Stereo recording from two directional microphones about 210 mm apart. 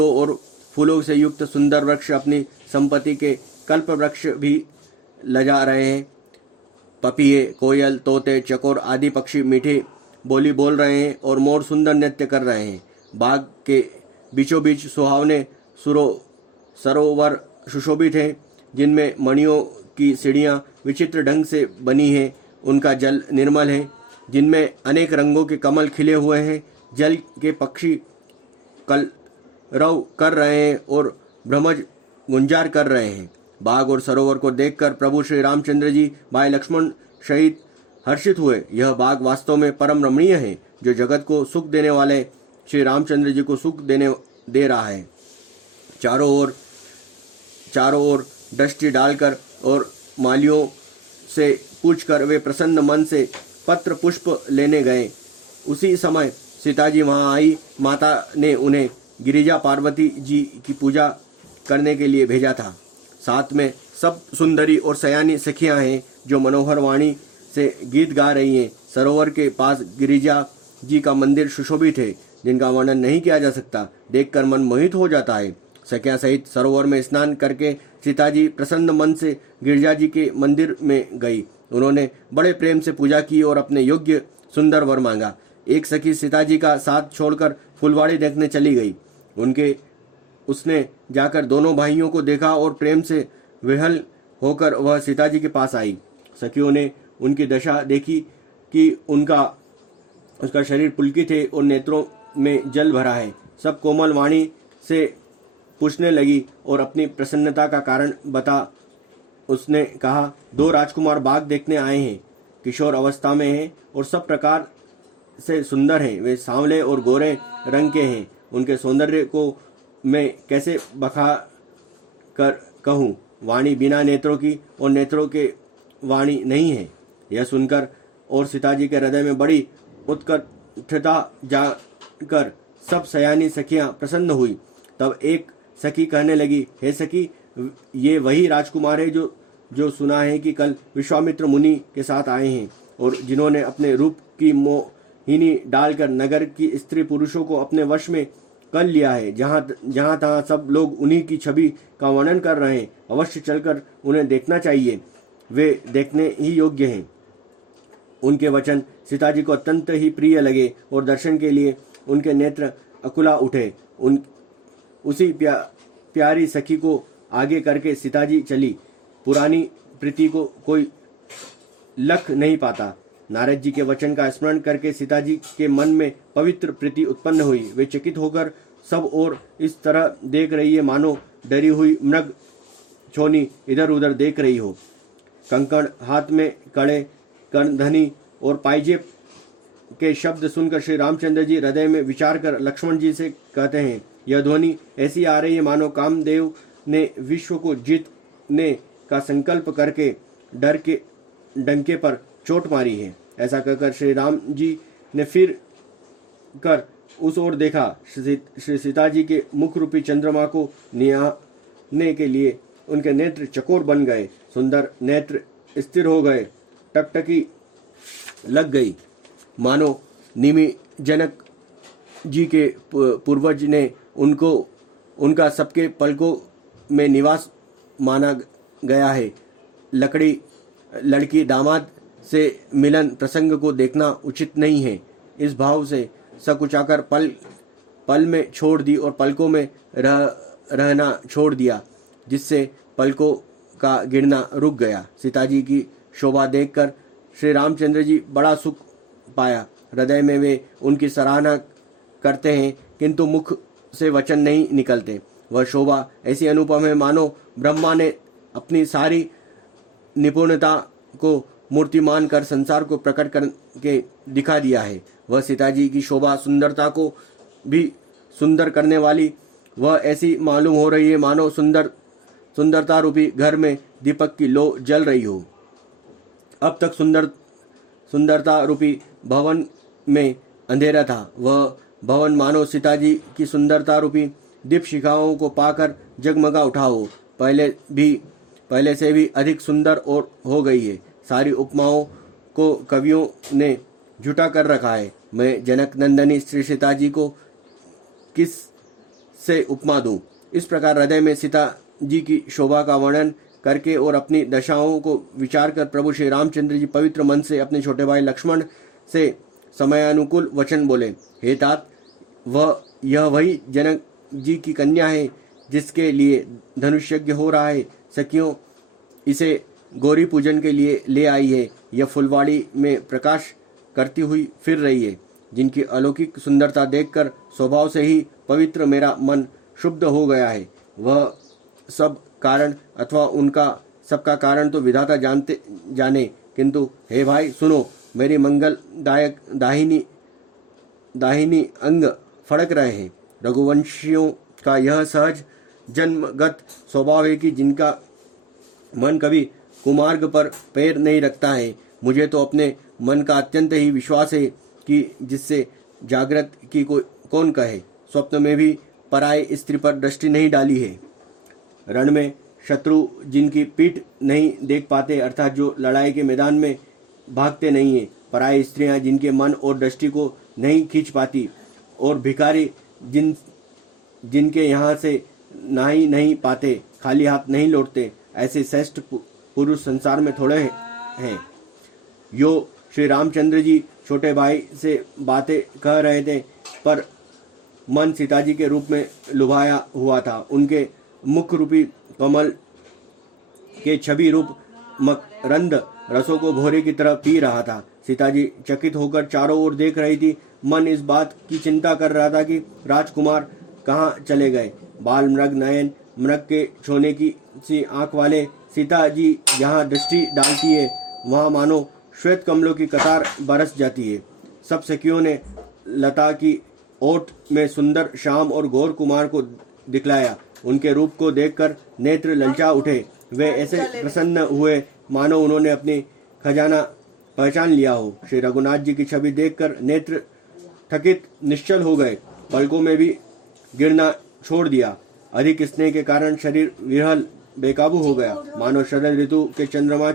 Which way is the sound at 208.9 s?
50° right (ahead or behind).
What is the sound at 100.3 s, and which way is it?
Speech, 45° right (ahead or behind).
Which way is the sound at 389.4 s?
45° right (ahead or behind).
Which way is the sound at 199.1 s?
50° right (ahead or behind).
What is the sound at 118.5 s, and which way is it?
Speech, 45° right (ahead or behind).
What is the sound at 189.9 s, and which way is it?
Speech, 50° right (ahead or behind).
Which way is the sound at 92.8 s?
55° right (ahead or behind).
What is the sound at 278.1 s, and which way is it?
Speech, 50° right (ahead or behind).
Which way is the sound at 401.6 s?
50° right (ahead or behind).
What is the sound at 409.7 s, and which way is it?
Speech, 50° right (ahead or behind).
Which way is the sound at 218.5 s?
50° right (ahead or behind).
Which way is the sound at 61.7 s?
55° right (ahead or behind).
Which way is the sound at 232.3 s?
50° right (ahead or behind).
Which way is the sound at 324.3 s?
50° right (ahead or behind).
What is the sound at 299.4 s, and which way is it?
Speech, 50° right (ahead or behind).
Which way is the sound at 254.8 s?
50° right (ahead or behind).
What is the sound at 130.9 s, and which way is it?
Speech, 50° right (ahead or behind).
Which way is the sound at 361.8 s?
45° right (ahead or behind).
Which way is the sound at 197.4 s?
45° right (ahead or behind).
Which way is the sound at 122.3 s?
50° right (ahead or behind).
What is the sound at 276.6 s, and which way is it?
Speech, 45° right (ahead or behind).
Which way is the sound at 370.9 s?
45° right (ahead or behind).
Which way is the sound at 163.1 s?
50° right (ahead or behind).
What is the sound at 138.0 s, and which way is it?
Speech, 50° right (ahead or behind).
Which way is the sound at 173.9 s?
50° right (ahead or behind).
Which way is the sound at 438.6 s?
45° right (ahead or behind).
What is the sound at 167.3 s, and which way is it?
Speech, 50° right (ahead or behind).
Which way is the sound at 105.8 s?
45° right (ahead or behind).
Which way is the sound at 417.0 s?
50° right (ahead or behind).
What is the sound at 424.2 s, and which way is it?
Speech, 50° right (ahead or behind).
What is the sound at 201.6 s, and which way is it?
Speech, 50° right (ahead or behind).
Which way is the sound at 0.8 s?
50° right (ahead or behind).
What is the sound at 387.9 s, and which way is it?
Speech, 45° right (ahead or behind).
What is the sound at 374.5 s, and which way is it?
Speech, 50° right (ahead or behind).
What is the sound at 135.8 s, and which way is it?
Speech, 50° right (ahead or behind).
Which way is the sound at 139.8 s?
45° right (ahead or behind).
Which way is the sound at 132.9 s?
50° right (ahead or behind).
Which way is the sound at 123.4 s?
50° right (ahead or behind).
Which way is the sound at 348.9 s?
55° right (ahead or behind).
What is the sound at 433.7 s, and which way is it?
Speech, 50° right (ahead or behind).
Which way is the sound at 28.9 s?
50° right (ahead or behind).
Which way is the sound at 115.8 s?
50° right (ahead or behind).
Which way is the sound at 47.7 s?
50° right (ahead or behind).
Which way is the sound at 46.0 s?
55° right (ahead or behind).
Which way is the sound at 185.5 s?
50° right (ahead or behind).